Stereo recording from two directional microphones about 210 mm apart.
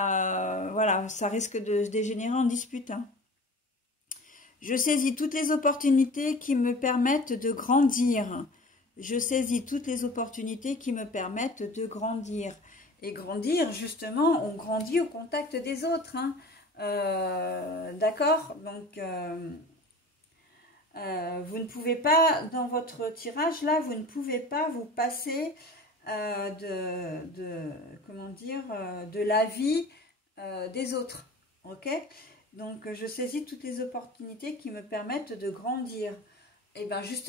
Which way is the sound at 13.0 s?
45° left (ahead or behind).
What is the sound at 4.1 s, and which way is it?
Speech, 40° left (ahead or behind).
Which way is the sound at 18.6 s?
50° left (ahead or behind).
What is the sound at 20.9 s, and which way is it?
A woman's voice, 45° left (ahead or behind).